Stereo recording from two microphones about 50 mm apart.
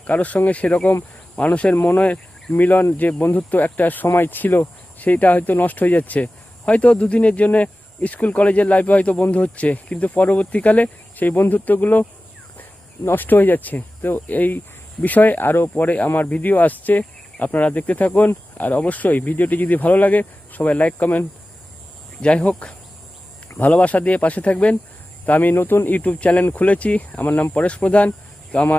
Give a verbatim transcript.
কারোর সঙ্গে সেরকম মানুষের মনে মিলন যে বন্ধুত্ব একটা সময় ছিল সেইটা হয়তো নষ্ট হয়ে যাচ্ছে। হয়তো দুদিনের জন্য স্কুল কলেজের লাইফে হয়তো বন্ধু হচ্ছে, কিন্তু পরবর্তীকালে সেই বন্ধুত্বগুলো নষ্ট হয়ে যাচ্ছে। তো এই বিষয়ে আরও পরে আমার ভিডিও আসছে, আপনারা দেখতে থাকুন। আর অবশ্যই ভিডিওটি যদি ভালো লাগে সবাই লাইক কমেন্ট যাই হোক ভালোবাসা দিয়ে পাশে থাকবেন। তো আমি নতুন ইউটিউব চ্যানেল খুলেছি, আমার নাম পরেশ প্রধান। তো আমার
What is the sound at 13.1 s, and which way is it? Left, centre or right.
Speech, left.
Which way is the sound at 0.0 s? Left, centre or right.
Left.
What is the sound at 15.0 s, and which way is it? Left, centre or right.
Speech, left.